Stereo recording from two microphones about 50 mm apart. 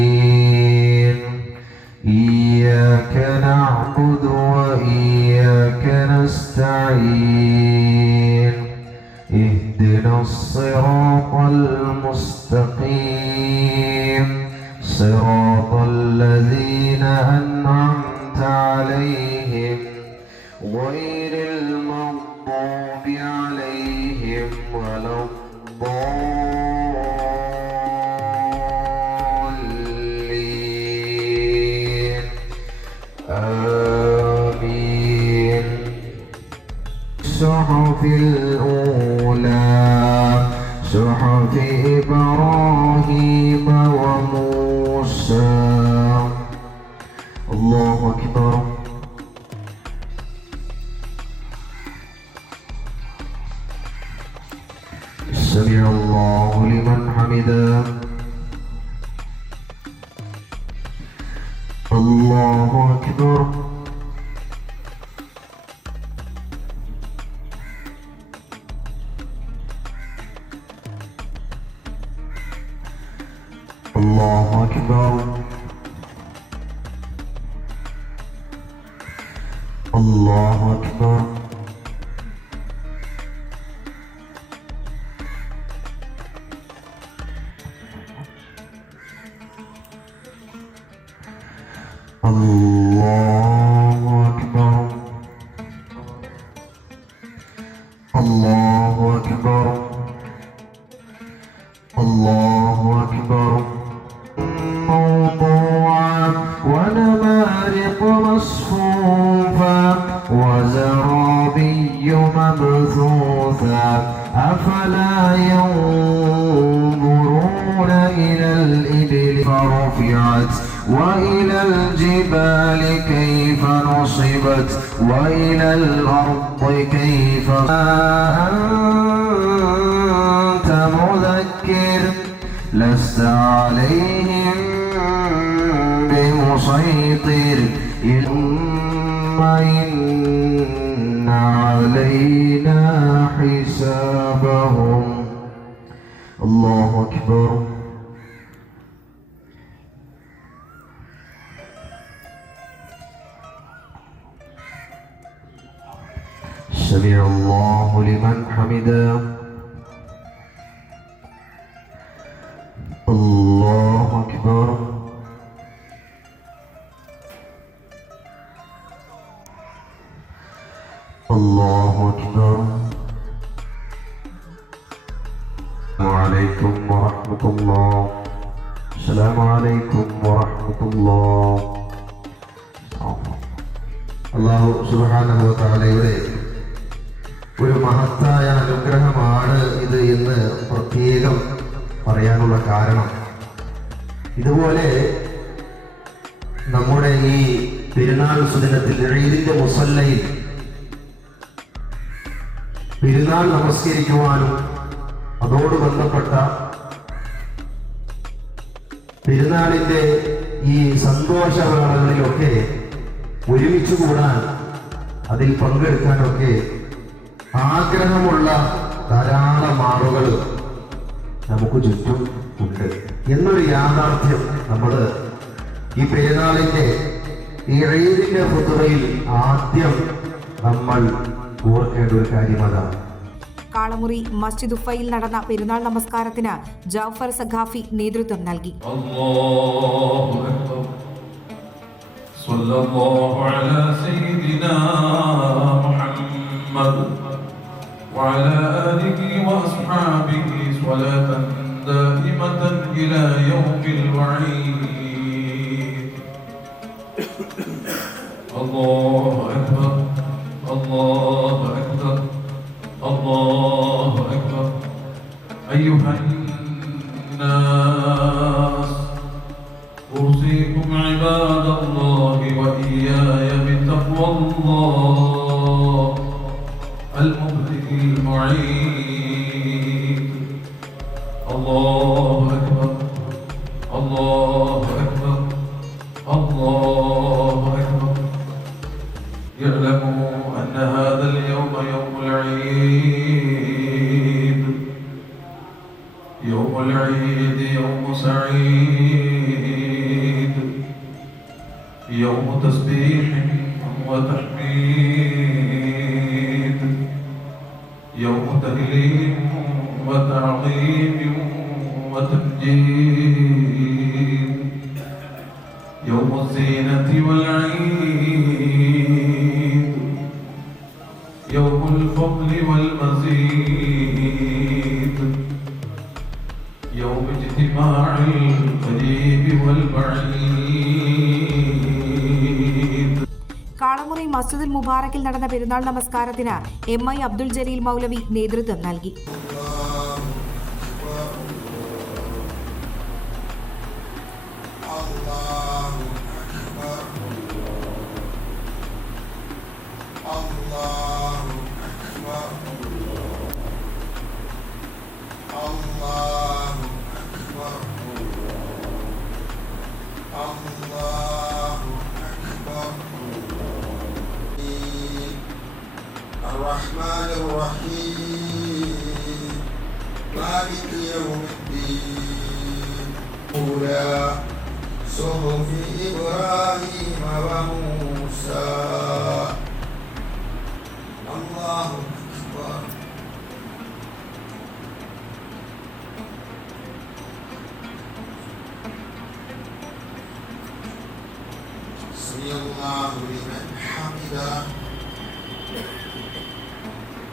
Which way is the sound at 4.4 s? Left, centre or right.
Right.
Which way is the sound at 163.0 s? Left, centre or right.
Right.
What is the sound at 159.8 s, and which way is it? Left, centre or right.
Music, centre.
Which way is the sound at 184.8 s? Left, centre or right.
Right.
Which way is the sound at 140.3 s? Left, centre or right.
Right.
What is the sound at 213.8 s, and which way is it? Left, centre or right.
Speech, right.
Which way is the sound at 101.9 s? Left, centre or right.
Right.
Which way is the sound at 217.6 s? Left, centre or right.
Right.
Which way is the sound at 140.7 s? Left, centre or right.
Right.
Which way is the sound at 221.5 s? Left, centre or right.
Centre.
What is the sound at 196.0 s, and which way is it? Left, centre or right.
Music, centre.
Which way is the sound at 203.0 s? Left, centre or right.
Right.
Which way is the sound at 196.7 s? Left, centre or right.
Right.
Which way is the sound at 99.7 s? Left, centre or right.
Centre.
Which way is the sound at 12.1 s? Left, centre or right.
Right.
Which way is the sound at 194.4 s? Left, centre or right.
Right.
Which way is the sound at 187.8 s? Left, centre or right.
Right.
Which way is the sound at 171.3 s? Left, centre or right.
Right.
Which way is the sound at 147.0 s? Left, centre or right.
Right.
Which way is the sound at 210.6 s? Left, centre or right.
Right.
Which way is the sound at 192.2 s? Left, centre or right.
Right.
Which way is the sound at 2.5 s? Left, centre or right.
Right.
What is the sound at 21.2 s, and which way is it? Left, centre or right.
Mantra, right.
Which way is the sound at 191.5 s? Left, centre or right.
Centre.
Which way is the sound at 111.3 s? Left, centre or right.
Right.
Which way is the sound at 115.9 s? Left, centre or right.
Right.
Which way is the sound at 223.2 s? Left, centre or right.
Right.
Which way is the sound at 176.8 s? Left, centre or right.
Centre.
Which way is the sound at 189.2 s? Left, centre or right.
Right.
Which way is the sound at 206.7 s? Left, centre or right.
Centre.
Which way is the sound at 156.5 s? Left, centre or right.
Right.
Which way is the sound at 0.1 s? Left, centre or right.
Right.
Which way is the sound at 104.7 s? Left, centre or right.
Right.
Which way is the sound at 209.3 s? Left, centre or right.
Right.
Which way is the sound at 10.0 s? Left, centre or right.
Right.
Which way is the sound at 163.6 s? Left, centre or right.
Right.